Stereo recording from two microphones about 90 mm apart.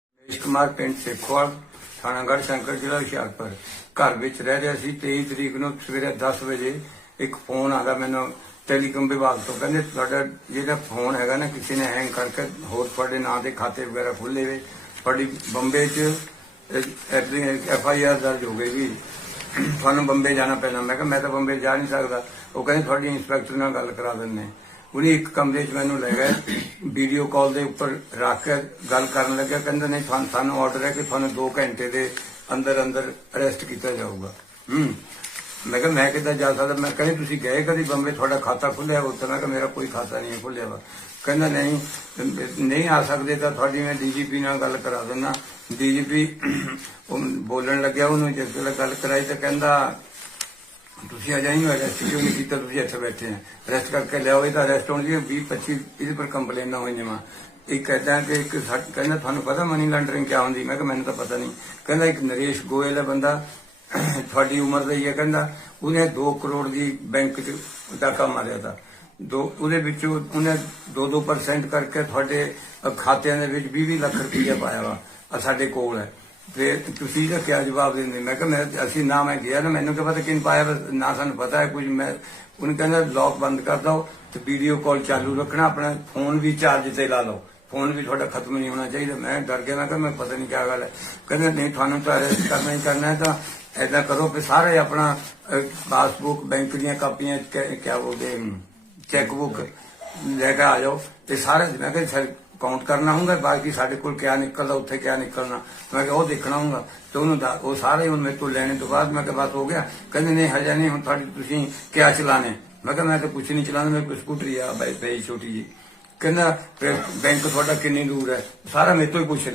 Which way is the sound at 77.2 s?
35° left (ahead or behind).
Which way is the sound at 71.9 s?
25° left (ahead or behind).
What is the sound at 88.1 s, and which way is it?
A man's voice, 15° left (ahead or behind).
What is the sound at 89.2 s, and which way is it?
A man's voice, 25° left (ahead or behind).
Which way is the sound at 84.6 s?
25° left (ahead or behind).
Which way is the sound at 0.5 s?
25° left (ahead or behind).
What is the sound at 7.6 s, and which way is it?
A man's voice, 30° left (ahead or behind).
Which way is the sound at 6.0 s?
25° left (ahead or behind).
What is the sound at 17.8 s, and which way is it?
Speech, 30° left (ahead or behind).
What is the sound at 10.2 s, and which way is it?
A man's voice, 30° left (ahead or behind).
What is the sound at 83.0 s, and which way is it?
Speech, centre (ahead or behind).